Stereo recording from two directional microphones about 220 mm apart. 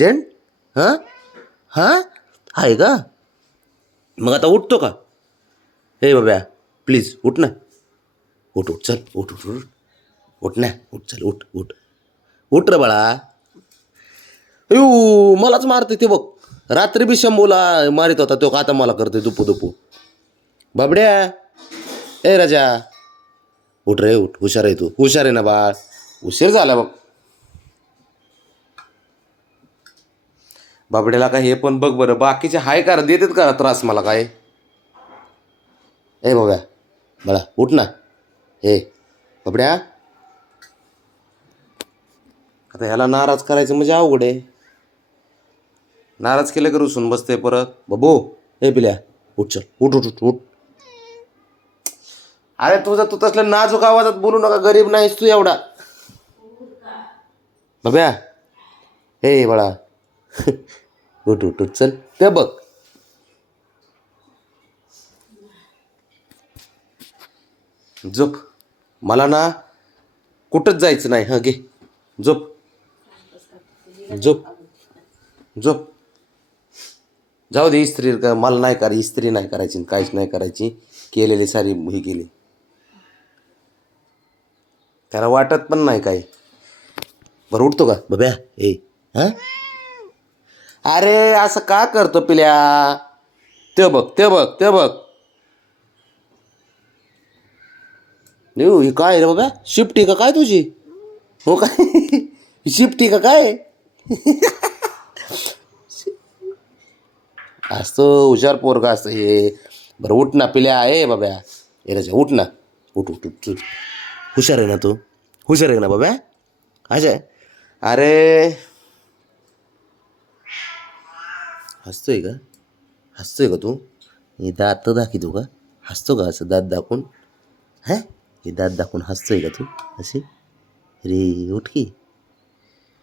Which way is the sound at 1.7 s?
25° right (ahead or behind).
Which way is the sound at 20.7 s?
25° right (ahead or behind).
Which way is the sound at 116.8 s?
40° right (ahead or behind).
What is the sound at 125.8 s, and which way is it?
Speech, 25° right (ahead or behind).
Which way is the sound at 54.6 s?
15° right (ahead or behind).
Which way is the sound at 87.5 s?
15° right (ahead or behind).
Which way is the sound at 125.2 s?
45° right (ahead or behind).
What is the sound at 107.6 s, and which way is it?
Speech, 20° right (ahead or behind).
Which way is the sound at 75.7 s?
15° right (ahead or behind).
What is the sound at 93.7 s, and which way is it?
Speech, 10° right (ahead or behind).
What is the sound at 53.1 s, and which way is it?
Speech, centre (ahead or behind).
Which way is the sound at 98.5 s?
10° right (ahead or behind).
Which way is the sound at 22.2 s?
30° right (ahead or behind).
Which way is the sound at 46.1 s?
5° right (ahead or behind).